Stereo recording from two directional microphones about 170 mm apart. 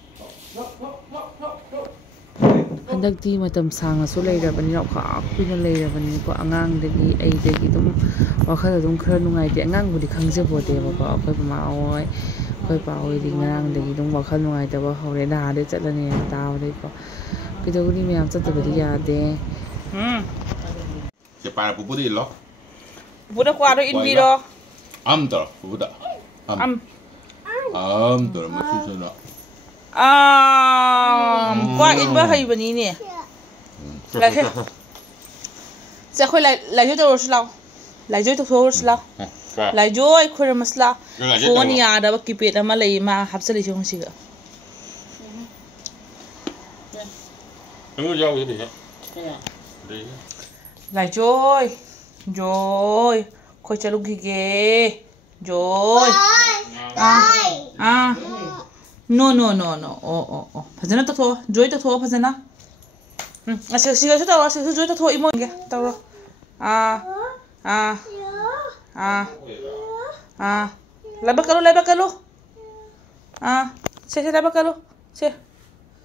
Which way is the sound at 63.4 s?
15° right (ahead or behind).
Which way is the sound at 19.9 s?
10° right (ahead or behind).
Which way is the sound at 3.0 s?
25° left (ahead or behind).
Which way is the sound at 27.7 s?
25° right (ahead or behind).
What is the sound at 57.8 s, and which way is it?
Babbling, 10° right (ahead or behind).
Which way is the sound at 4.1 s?
15° left (ahead or behind).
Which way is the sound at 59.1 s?
10° right (ahead or behind).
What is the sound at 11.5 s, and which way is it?
Speech, 20° left (ahead or behind).